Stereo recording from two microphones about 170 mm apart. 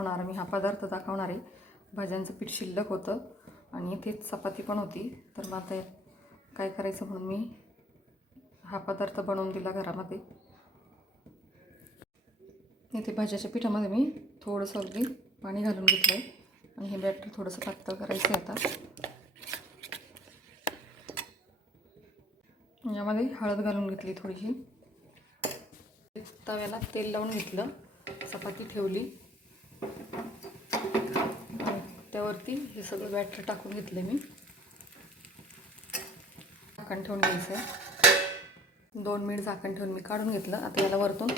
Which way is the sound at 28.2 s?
10° left (ahead or behind).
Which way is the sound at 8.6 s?
10° left (ahead or behind).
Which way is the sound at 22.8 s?
Centre (ahead or behind).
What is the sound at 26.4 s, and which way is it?
Speech, 10° left (ahead or behind).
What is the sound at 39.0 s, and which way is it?
Speech, 15° left (ahead or behind).